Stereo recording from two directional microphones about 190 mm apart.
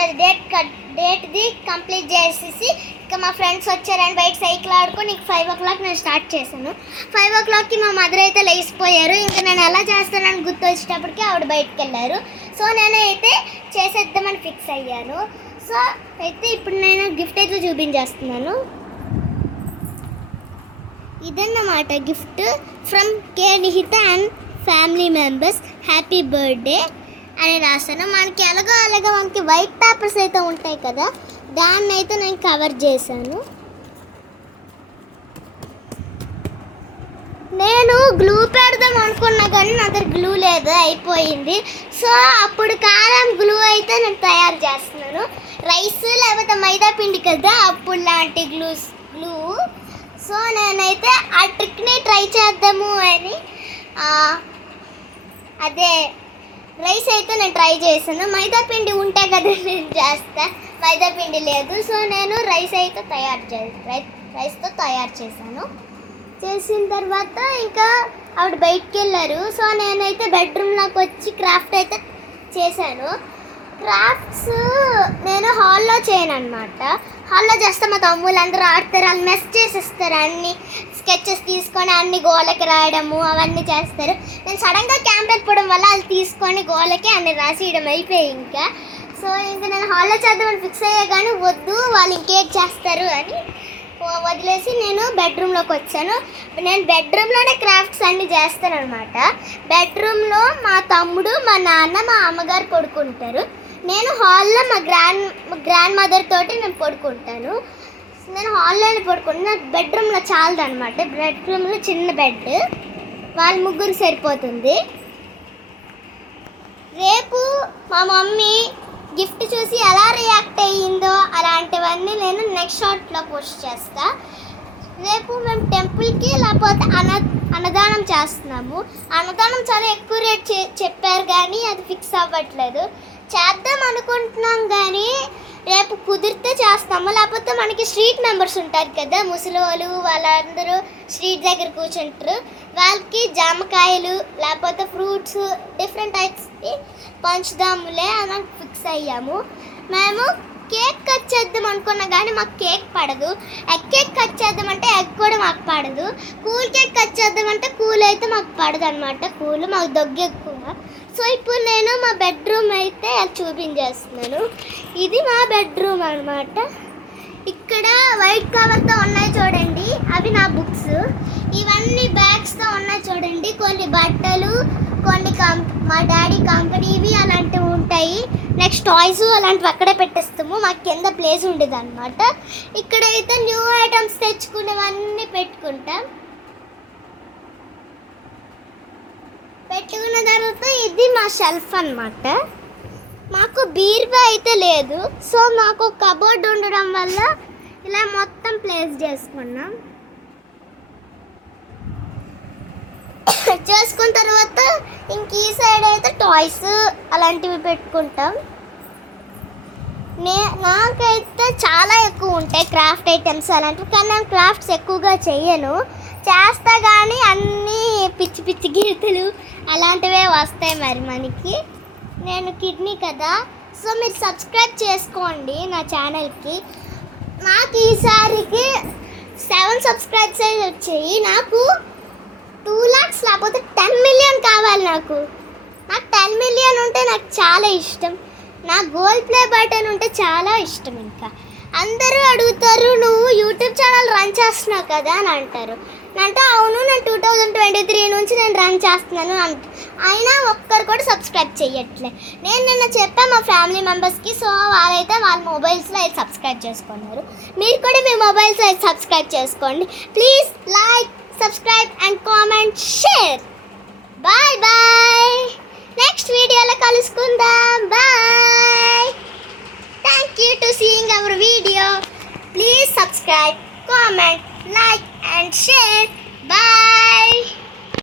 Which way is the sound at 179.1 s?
15° right (ahead or behind).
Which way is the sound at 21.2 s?
35° right (ahead or behind).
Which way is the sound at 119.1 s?
5° right (ahead or behind).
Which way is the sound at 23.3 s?
35° right (ahead or behind).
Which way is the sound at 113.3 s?
5° right (ahead or behind).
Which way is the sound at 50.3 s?
5° right (ahead or behind).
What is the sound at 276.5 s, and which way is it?
Child singing, 5° right (ahead or behind).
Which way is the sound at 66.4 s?
10° left (ahead or behind).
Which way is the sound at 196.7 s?
5° right (ahead or behind).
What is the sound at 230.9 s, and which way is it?
A child's voice, 20° right (ahead or behind).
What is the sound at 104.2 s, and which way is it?
A woman's voice, 20° right (ahead or behind).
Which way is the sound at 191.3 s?
15° right (ahead or behind).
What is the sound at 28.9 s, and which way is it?
A child's voice, 30° right (ahead or behind).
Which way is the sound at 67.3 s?
10° right (ahead or behind).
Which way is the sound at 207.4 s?
5° right (ahead or behind).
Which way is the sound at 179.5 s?
Centre (ahead or behind).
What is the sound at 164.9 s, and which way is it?
A child's voice, 5° right (ahead or behind).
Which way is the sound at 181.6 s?
10° left (ahead or behind).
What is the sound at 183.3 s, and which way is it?
A child's voice, 15° right (ahead or behind).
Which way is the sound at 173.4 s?
30° right (ahead or behind).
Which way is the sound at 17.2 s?
50° right (ahead or behind).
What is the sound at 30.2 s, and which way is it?
A child's voice, 10° left (ahead or behind).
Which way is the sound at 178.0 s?
Centre (ahead or behind).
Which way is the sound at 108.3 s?
Centre (ahead or behind).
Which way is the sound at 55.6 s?
10° left (ahead or behind).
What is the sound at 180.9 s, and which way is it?
A child's voice, 15° right (ahead or behind).